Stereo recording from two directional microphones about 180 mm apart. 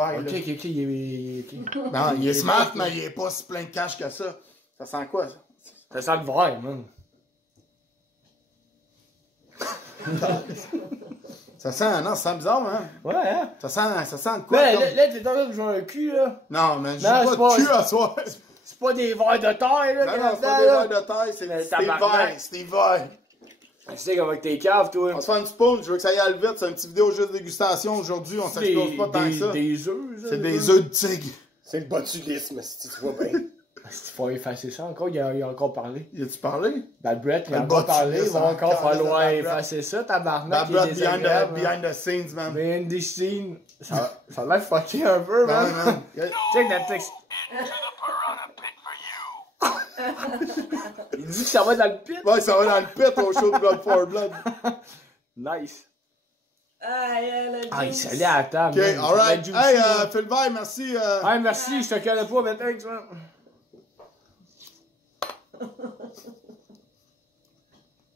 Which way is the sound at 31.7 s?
20° right (ahead or behind).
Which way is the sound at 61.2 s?
15° right (ahead or behind).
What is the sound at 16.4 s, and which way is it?
A man's voice, 15° left (ahead or behind).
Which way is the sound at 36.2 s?
10° left (ahead or behind).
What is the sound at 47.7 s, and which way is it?
Whispering, 20° left (ahead or behind).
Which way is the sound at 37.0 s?
10° right (ahead or behind).